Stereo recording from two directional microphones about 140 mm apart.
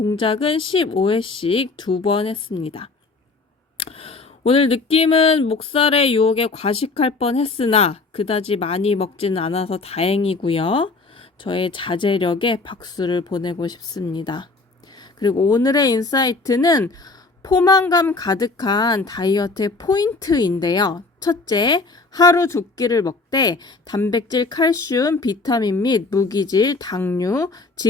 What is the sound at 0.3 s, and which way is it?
Speech, 40° left (ahead or behind).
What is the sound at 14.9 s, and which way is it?
Speech, 30° left (ahead or behind).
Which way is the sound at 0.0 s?
25° left (ahead or behind).